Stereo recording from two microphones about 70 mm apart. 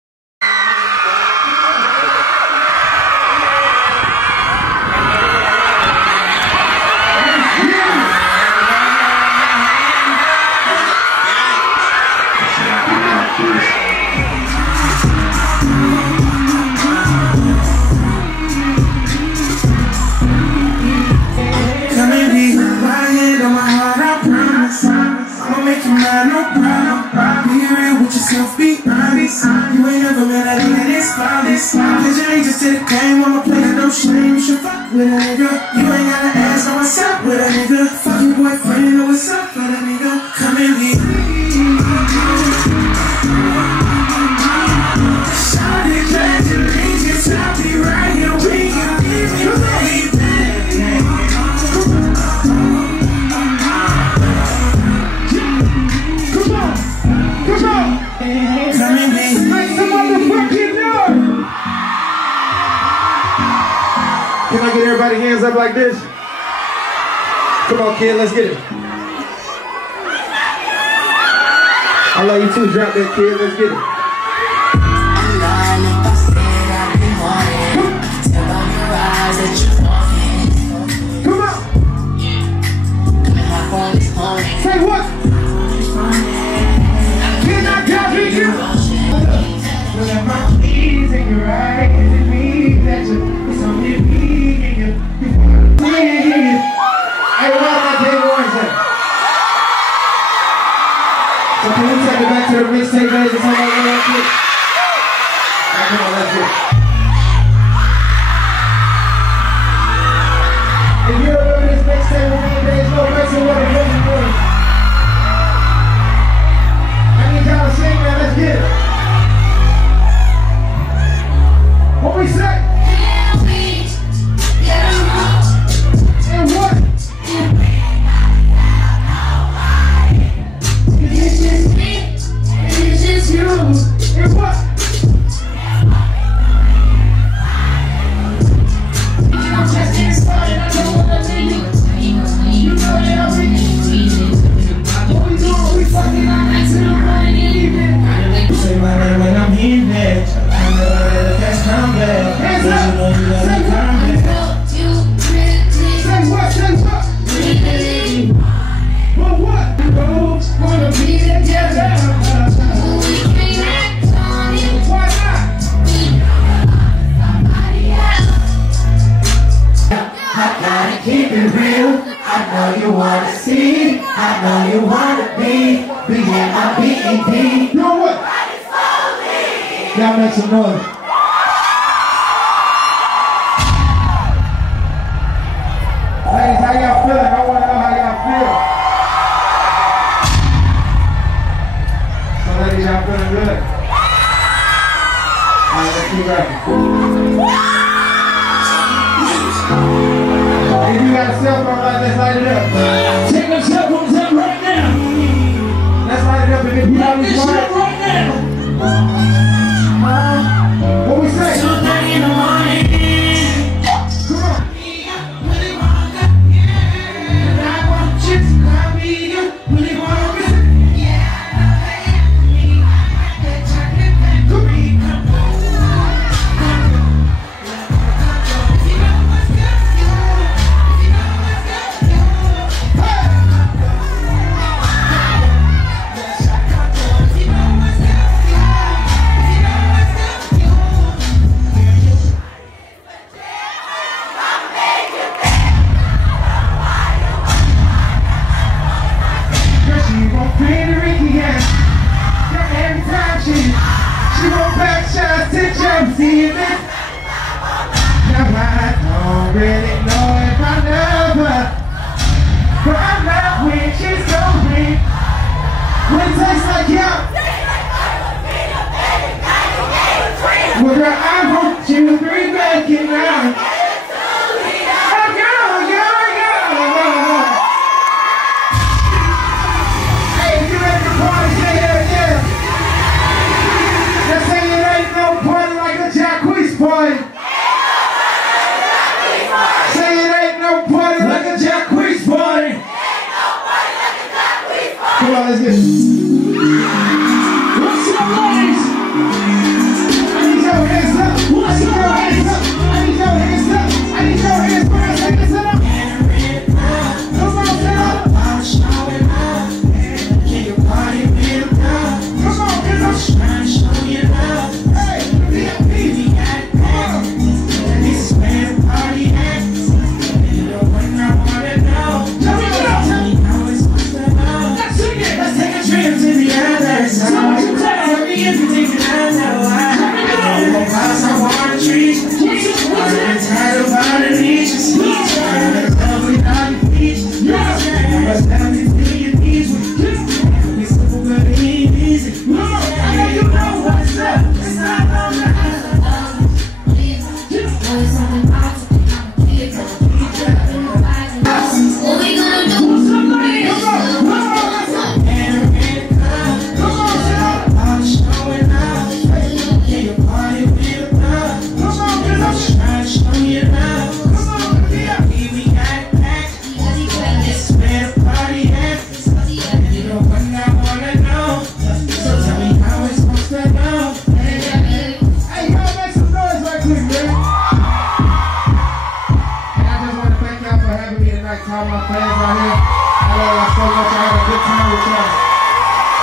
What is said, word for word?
You ain't never met a nigga this flawless. Cause you ain't just to the game, I'ma play it, no shame. You should fuck with a nigga. You ain't gotta ask, oh, what's up with a nigga. Fuck your boyfriend, know what's up with a nigga. Come in here. Shawty, glad you leave your top, be right here when you give me baby. Come on, come on. Come in here. Make some motherfucking noise. Can I get everybody hands up like this? Come on, kid, let's get it. I love you too, drop that, kid, let's get it. Come on. Say what? Can I copy you? But my knees in your eyes, it means that you're something big in your please. Hey, what am I taking one second? So can we take it back to the mixtape, ladies and gentlemen? Real quick? Right, come on, let's get it. If you remember this mixtape with me, there's no question what it was for. I need y'all to sing, man, let's get it. What we say? Can't reach, can't reach. And what? It's just me, it's just you. And what? I'm just getting started, I don't wanna leave you. You know that I'm in it. What we doing? We fucking all night till the morning evening. Say my name when I'm in there. Come back. Hands up. You know you gotta come back. You really say what? Say what? Really? But what? Both wanna be together. We can't act on it. Why not? We know somebody else. I gotta keep it real. I know you wanna see. I know you wanna be. B M I B E D. You know what? Y'all make some noise. Ladies, how y'all feeling? I want to know how y'all feel. So ladies, y'all feeling good? let's do that. If you got a cell phone light, let's light it up. Take a cell phone out right now. Let's light it up and get you out of this shit right now. Uh, what we say? Sunday in the morning. Come on. Willy Wonka, yeah. And I want you to call me Willy Wonka. See this? Now I don't really know if I love her, but I love when she's going. What it tastes like, yeah. Well, girl, I want you to bring back it now. Oh, girl, girl, girl. Hey, if you ready to party, say yeah, yeah. Let's say it ain't no party like a Jacquees party. Say it ain't no party like a Jacquees party. Come on, let's get it. What's up, ladies? I need your hands up. What's up, hands up? I need your hands up. I need your hands up. Take this up. Come on, sit up. Can you party real love? Come on, get up. Trying to show you love. Hey, V I P. This is where the party at. You know when I wanna know. Tell me what. Tell me how it's supposed to go. Let's sing it. Let's take a trip to the other side. Tell me if you think that I know why. Cause I wanna treat you. I'm tired of all the leeches. I'm love with all your features. I must have me feel your needs with you. We simple but it ain't easy. I know you know what's up. It's not on the house. What we gonna do? What's up, ladies? Come on, come on. Come on, sit up. I'm showing up. Can you party real love? Come on, get up. Trying to show you love. Come on, get up. We got back. This is where the party at. You know what I wanna know. So tell me how it's supposed to go. Hey, y'all make some noise right quick, man. And I just want to thank y'all for having me tonight. To all my fans out here. I know y'all so much. I had a good time with y'all.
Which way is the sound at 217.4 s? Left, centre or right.
Centre.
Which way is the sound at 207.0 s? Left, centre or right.
Centre.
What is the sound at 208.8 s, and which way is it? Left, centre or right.
Music, right.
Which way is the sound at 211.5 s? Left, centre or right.
Centre.